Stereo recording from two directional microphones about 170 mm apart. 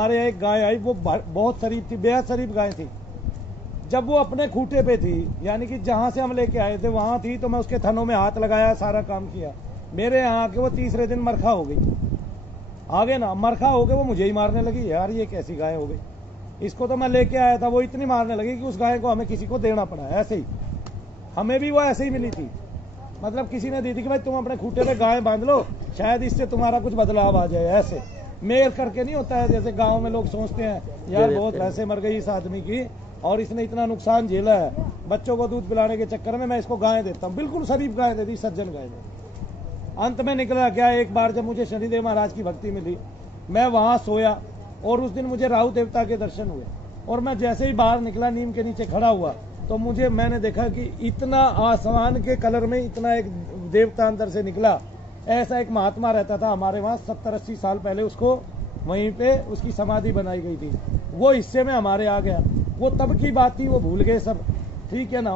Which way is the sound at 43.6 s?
25° left (ahead or behind).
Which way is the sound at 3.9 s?
25° left (ahead or behind).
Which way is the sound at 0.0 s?
20° left (ahead or behind).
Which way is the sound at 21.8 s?
20° left (ahead or behind).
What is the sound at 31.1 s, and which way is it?
A man's voice, 20° left (ahead or behind).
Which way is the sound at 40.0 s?
20° left (ahead or behind).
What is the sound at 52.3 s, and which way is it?
Speech, 15° left (ahead or behind).